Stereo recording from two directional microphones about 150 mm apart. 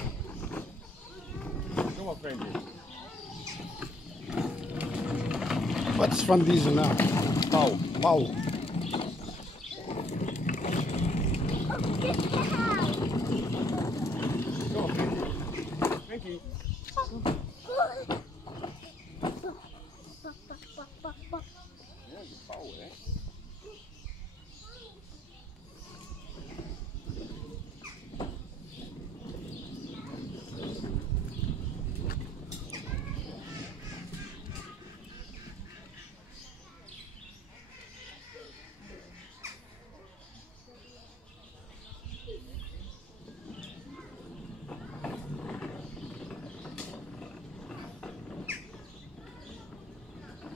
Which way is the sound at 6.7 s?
15° left (ahead or behind).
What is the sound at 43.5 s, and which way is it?
Music, 5° left (ahead or behind).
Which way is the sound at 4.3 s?
5° right (ahead or behind).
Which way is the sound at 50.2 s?
5° left (ahead or behind).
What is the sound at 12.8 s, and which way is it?
Vehicle, 25° left (ahead or behind).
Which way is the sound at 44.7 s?
5° left (ahead or behind).